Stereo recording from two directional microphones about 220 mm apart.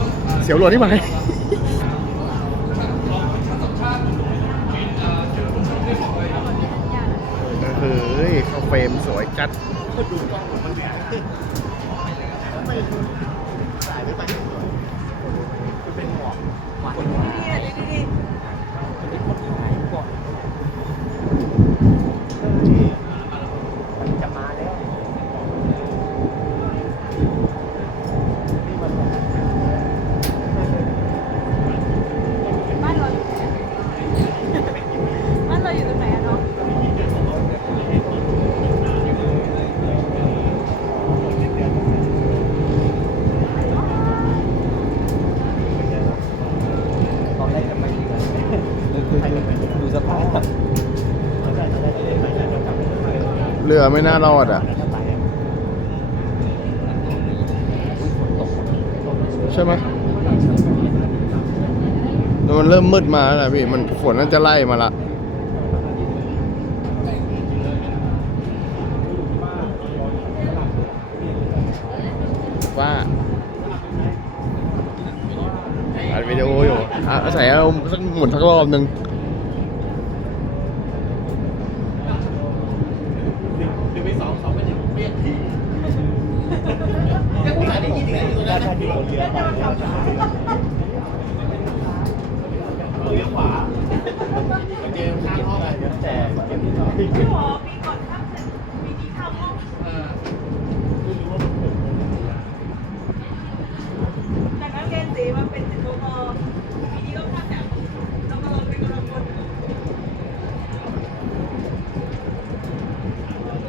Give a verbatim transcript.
เสียวหลวดที่ไหนเฮ้ยเข้าเฟรมสวยจัดดูกล้องมันไม่สายไม่ไปมันเป็นหมอกหวานดีดีดีอันนี้คนถ่ายก่อนจะมาแล้วบ้านเราอยู่ไหนบ้านเราอยู่ตรงไหนอะเนาะเรือไม่น่ารอดอ่ะใช่ไหมมันเริ่มมืดมาแล้วพี่มันฝนน่าจะไล่มาละว่าอัดวิดีโออยู่อาศัยเอาสักหมุนสักรอบหนึ่ง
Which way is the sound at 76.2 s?
5° left (ahead or behind).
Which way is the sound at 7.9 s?
10° left (ahead or behind).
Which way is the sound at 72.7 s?
20° left (ahead or behind).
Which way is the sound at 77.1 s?
20° left (ahead or behind).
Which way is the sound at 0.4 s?
5° left (ahead or behind).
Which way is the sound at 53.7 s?
20° left (ahead or behind).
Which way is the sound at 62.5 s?
25° left (ahead or behind).